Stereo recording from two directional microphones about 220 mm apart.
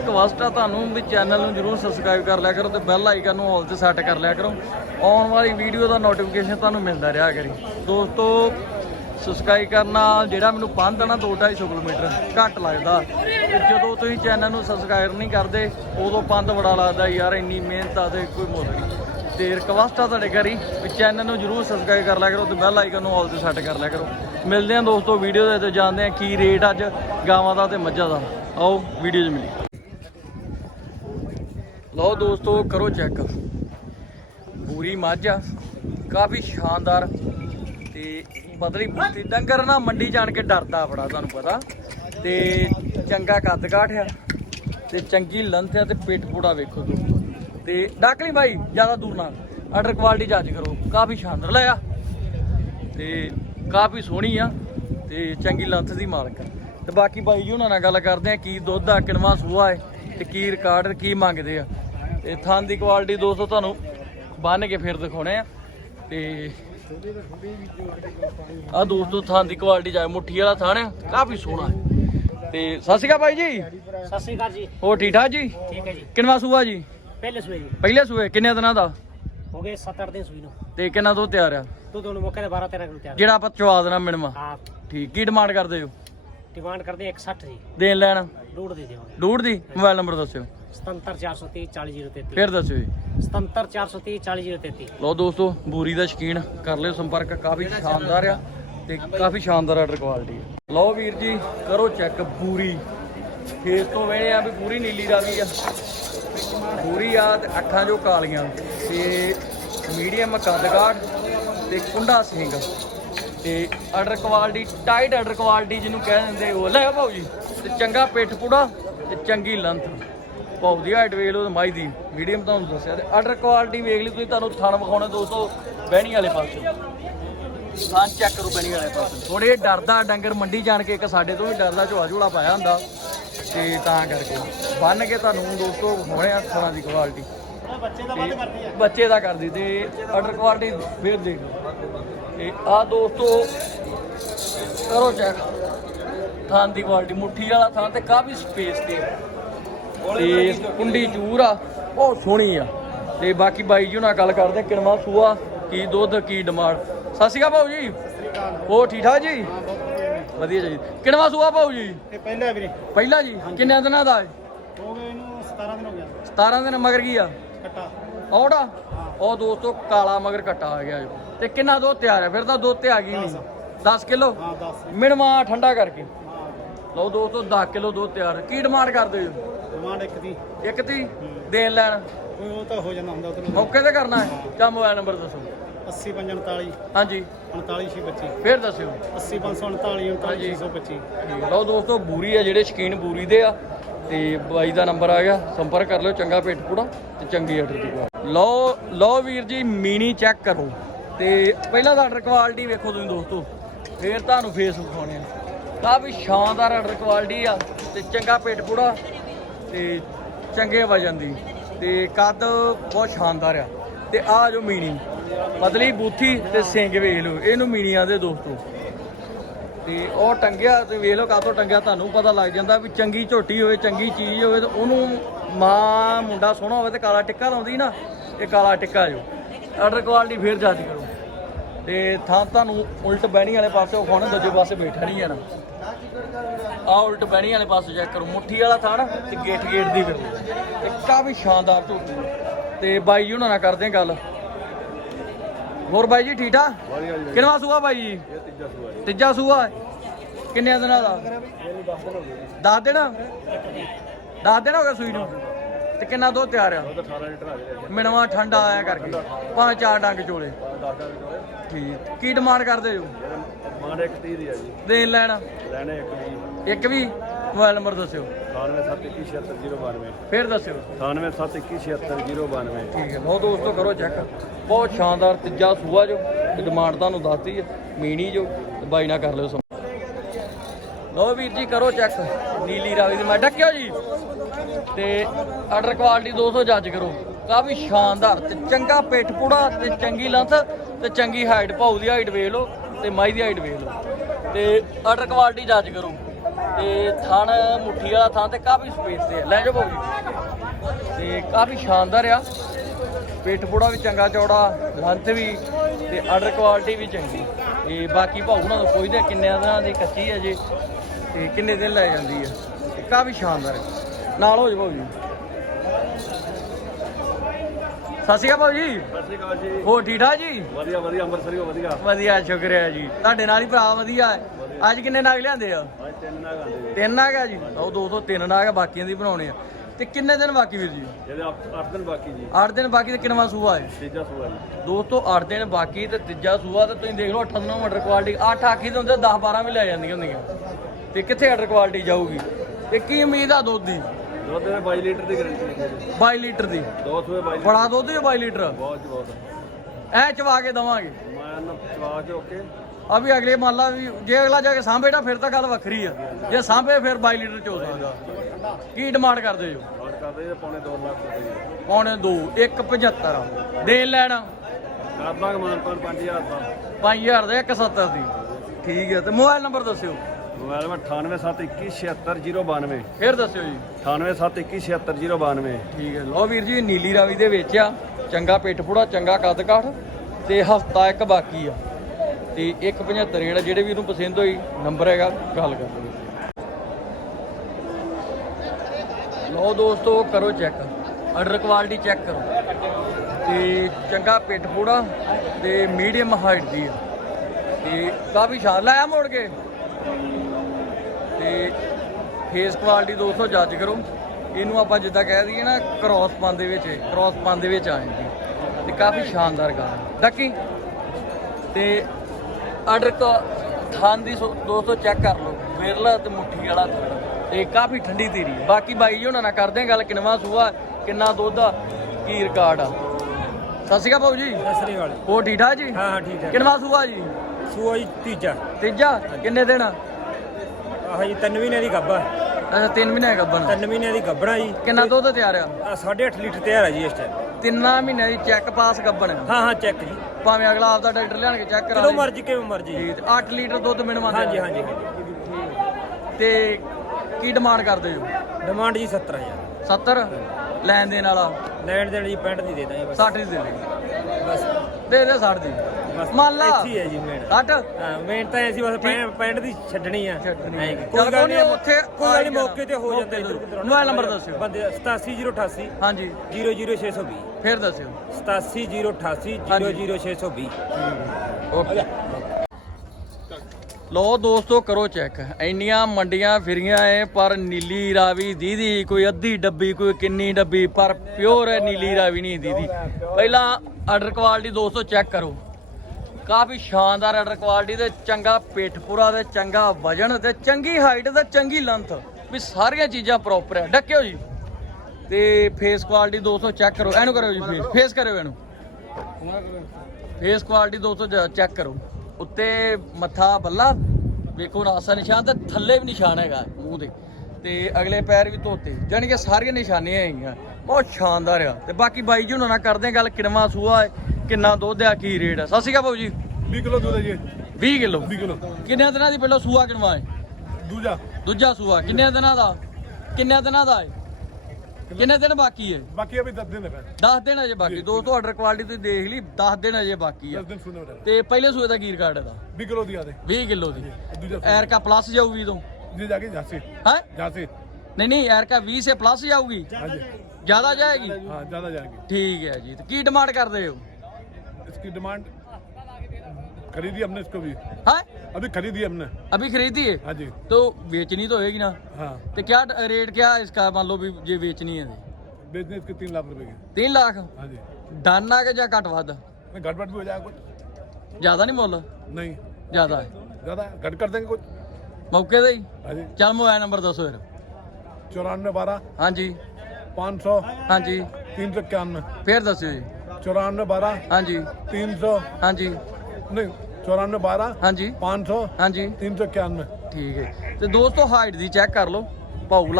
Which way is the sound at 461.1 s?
15° left (ahead or behind).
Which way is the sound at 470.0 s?
Centre (ahead or behind).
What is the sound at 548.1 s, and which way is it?
A man's voice, 15° left (ahead or behind).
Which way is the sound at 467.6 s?
10° left (ahead or behind).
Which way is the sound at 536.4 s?
Centre (ahead or behind).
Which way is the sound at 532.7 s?
Centre (ahead or behind).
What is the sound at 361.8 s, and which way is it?
A man's voice, 10° left (ahead or behind).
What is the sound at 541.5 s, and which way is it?
A man's voice, centre (ahead or behind).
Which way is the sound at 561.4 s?
20° left (ahead or behind).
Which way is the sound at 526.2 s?
Centre (ahead or behind).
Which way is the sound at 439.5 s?
Centre (ahead or behind).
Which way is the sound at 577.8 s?
15° left (ahead or behind).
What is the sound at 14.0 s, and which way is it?
Speech, 10° left (ahead or behind).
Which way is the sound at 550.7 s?
20° left (ahead or behind).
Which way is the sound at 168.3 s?
15° left (ahead or behind).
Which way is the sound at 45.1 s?
20° left (ahead or behind).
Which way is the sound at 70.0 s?
Centre (ahead or behind).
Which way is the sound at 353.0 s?
15° left (ahead or behind).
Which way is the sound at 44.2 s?
30° right (ahead or behind).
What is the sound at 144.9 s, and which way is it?
A man's voice, 5° left (ahead or behind).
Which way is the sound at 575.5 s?
15° left (ahead or behind).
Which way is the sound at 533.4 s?
20° left (ahead or behind).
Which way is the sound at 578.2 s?
Centre (ahead or behind).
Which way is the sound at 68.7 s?
10° right (ahead or behind).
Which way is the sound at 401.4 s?
10° left (ahead or behind).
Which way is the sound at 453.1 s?
15° left (ahead or behind).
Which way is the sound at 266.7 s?
15° left (ahead or behind).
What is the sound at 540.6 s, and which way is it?
Speech, 20° left (ahead or behind).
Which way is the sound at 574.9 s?
Centre (ahead or behind).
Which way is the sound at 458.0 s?
Centre (ahead or behind).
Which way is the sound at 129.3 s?
10° left (ahead or behind).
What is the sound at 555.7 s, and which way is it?
A man's voice, centre (ahead or behind).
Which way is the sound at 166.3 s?
15° left (ahead or behind).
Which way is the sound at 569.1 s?
15° left (ahead or behind).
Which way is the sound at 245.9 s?
10° left (ahead or behind).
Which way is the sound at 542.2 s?
20° left (ahead or behind).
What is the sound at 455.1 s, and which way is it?
A man's voice, 10° left (ahead or behind).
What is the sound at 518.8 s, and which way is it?
A man's voice, 20° left (ahead or behind).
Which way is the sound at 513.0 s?
10° left (ahead or behind).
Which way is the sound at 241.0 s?
15° left (ahead or behind).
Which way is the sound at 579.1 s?
Centre (ahead or behind).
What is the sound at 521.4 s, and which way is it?
A man's voice, 25° left (ahead or behind).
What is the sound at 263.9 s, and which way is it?
A man's voice, centre (ahead or behind).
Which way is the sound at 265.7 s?
Centre (ahead or behind).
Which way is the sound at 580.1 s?
15° left (ahead or behind).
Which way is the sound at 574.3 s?
15° left (ahead or behind).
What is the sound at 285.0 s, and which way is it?
A man's voice, 5° left (ahead or behind).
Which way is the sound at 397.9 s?
10° left (ahead or behind).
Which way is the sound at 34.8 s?
10° left (ahead or behind).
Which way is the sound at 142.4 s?
5° left (ahead or behind).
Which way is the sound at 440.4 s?
10° left (ahead or behind).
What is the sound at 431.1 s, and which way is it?
Speech, centre (ahead or behind).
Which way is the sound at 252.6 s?
15° left (ahead or behind).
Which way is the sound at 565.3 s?
25° left (ahead or behind).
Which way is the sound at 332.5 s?
15° left (ahead or behind).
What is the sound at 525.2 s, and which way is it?
A man's voice, 25° left (ahead or behind).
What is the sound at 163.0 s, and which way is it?
A man's voice, 15° left (ahead or behind).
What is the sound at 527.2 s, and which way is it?
A man's voice, 25° left (ahead or behind).